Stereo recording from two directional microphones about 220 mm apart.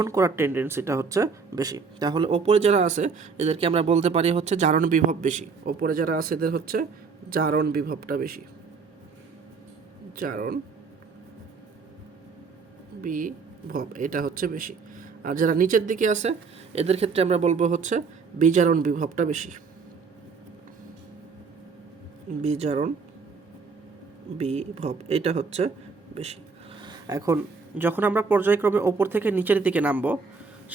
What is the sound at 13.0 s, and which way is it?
Speech, 35° right (ahead or behind).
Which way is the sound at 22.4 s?
30° right (ahead or behind).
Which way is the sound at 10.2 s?
40° right (ahead or behind).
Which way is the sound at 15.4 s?
40° right (ahead or behind).